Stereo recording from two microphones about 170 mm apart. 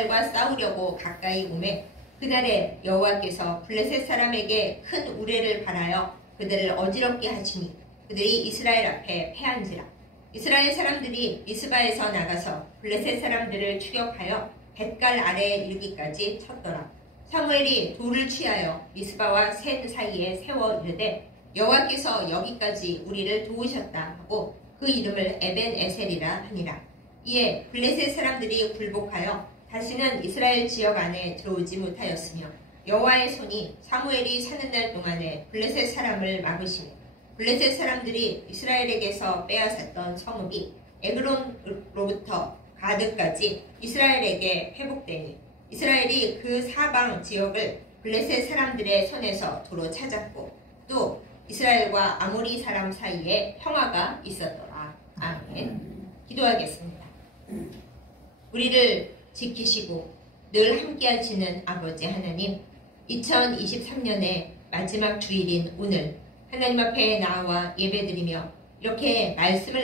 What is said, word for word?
과 싸우려고 가까이 오매 그날에 여호와께서 블레셋 사람에게 큰 우레를 발하여 그들을 어지럽게 하시니 그들이 이스라엘 앞에 패한지라. 이스라엘 사람들이 미스바에서 나가서 블레셋 사람들을 추격하여 뱃갈 아래에 이르기까지 쳤더라. 사무엘이 돌을 취하여 미스바와 센 사이에 세워 이르되 여호와께서 여기까지 우리를 도우셨다 하고 그 이름을 에벤 에셀이라 하니라. 이에 블레셋 사람들이 굴복하여 다시는 이스라엘 지역 안에 들어오지 못하였으며 여호와의 손이 사무엘이 사는 날 동안에 블레셋 사람을 막으시며 블레셋 사람들이 이스라엘에게서 빼앗았던 성읍이 에그론으로부터 가드까지 이스라엘에게 회복되니 이스라엘이 그 사방 지역을 블레셋 사람들의 손에서 도로 찾았고 또 이스라엘과 아모리 사람 사이에 평화가 있었더라. 아멘. 기도하겠습니다. 우리를 지키시고 늘 함께하시는 아버지 하나님, 이천이십삼 년의 마지막 주일인 오늘 하나님 앞에 나와 예배드리며 이렇게 말씀을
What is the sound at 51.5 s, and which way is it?
A woman's voice, 45° left (ahead or behind).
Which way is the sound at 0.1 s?
45° left (ahead or behind).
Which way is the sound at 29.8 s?
45° left (ahead or behind).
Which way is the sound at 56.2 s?
45° left (ahead or behind).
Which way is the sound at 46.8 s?
45° left (ahead or behind).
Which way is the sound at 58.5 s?
45° left (ahead or behind).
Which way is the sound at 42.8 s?
45° left (ahead or behind).